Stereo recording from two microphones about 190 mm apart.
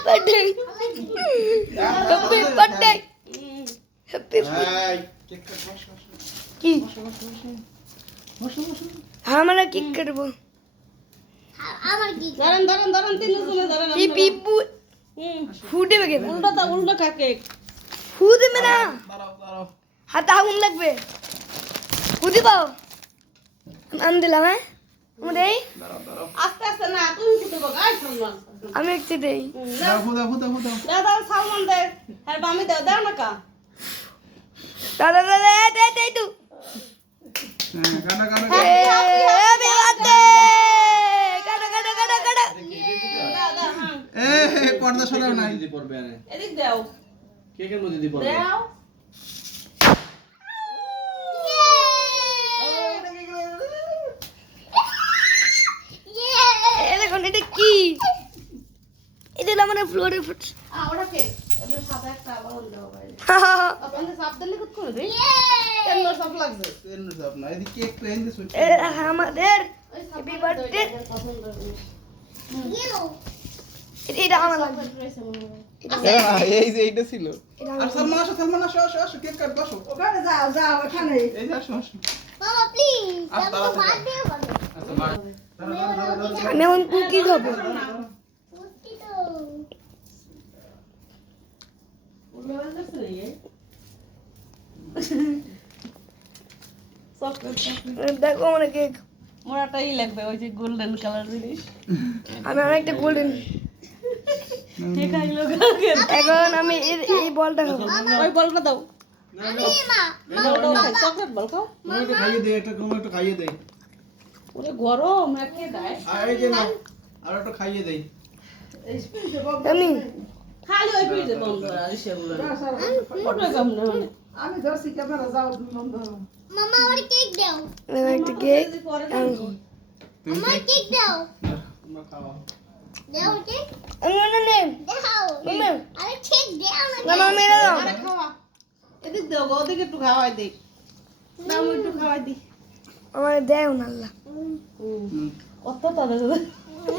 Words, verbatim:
birthday. Happy birthday. Happy birthday. কি আমরা কি করব আমার কি ধরেন ধরেন ধরেন তিন জনে ধরেন কি পিপু ফুটে বেগে উল্টা তা উল্টা খা কেক ফুদে মে না দাঁড়াও দাঁড়াও হাত আগুন লাগবে ফুদি পাও আন দিলাম হ্যাঁ মুদে দাঁড়াও দাঁড়াও আস্তে আস্তে না তুমি ফুটে বো গাই সালমান আমি একটু দেই দাও ফুদা ফুদা ফুদা দাদা সালমান দে আর বামি দাও দাও না কা দাদা দাদা দে দে তুই হ্যাঁ গানা গানা হ্যাপি বার্থডে গানা গানা গানা গানা দাদা হ্যাঁ এ পর্দা সরাও না দিদি পড়বে না এদিক দাও কেকের মধ্যে দিদি পড়বে দাও ইয়ে এ দেখুন এটা কি এটা না মানে ফ্লোরে ফুট আ ওটা কে আপনি সাদা একটা আবার দাও ভাই আপনি সাপ দিলে কত করে কেন সাপ লাগছে কেন সাপ না এদিকে কেক তো এনে সুট এ আমাদের হ্যাপি বার্থডে পছন্দ ইয়েলো এটা আমার লাগবে এটা এই যে এইটা ছিল আর সালমান আসো সালমান আসো আসো আসো কেক কাট বসো ওখানে যাও যাও ওখানে এই যে আসো আসো মামা প্লিজ আমি বার্থডে বলো আচ্ছা বার্থডে আমি এখন কুকি খাবো কুকি তো ওলা লাগছে রে দেখো মানে কেক মোরাটাই লাগবে ওই যে গোল্ডেন কালার জিনিস আমি আরেকটা গোল্ডেন ঠিক আছে লোক এখন আমি এই বলটা খাবো ওই বলটা দাও আমি মা মা চকলেট বল খাও ওটা খাইয়ে দে একটা কোন একটা খাইয়ে দেই ওরে গরম একে দাও আর এই যে না আর একটা খাইয়ে দেই এই স্পিন আমি খালি ওই পিঠে বন্ধ আর সেগুলো ওটা কম না আমি ধরছি ক্যামেরা যাও বন্ধ মামা আর কেক দাও একটা কেক মামা কেক দাও মামা খাও দাও কেক না না না দাও মামা আরে কেক দাও না মামা মেরে দাও আরে খাওয়া এদিক দাও গো ওদিকে একটু খাওয়াই দে দাও একটু খাওয়াই দি আমার দাও না আল্লাহ হুম কত টাকা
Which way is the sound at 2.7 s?
10° left (ahead or behind).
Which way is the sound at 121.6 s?
15° left (ahead or behind).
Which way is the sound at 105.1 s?
5° right (ahead or behind).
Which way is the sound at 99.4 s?
15° right (ahead or behind).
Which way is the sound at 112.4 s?
45° left (ahead or behind).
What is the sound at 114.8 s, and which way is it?
A woman's voice, 30° left (ahead or behind).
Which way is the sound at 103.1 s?
20° left (ahead or behind).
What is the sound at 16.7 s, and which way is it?
A woman's voice, 30° left (ahead or behind).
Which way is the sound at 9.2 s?
5° right (ahead or behind).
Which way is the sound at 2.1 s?
30° left (ahead or behind).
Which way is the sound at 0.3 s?
25° left (ahead or behind).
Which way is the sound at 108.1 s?
45° left (ahead or behind).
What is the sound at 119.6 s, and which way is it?
A child's voice, 20° left (ahead or behind).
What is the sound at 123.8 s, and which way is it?
Speech, 15° left (ahead or behind).